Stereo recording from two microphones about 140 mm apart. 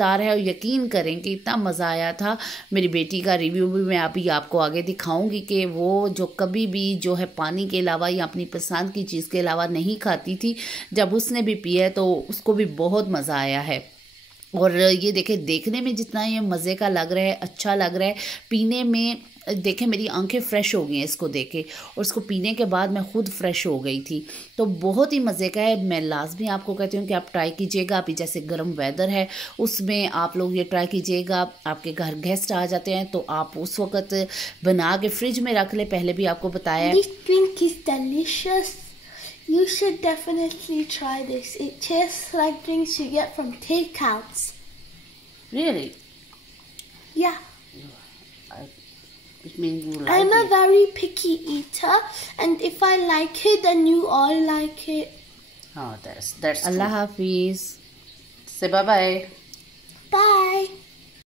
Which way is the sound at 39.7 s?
55° left (ahead or behind).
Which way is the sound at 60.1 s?
45° left (ahead or behind).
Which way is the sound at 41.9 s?
65° left (ahead or behind).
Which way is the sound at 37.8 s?
60° left (ahead or behind).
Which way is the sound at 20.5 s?
Centre (ahead or behind).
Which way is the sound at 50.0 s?
50° left (ahead or behind).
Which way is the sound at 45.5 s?
5° left (ahead or behind).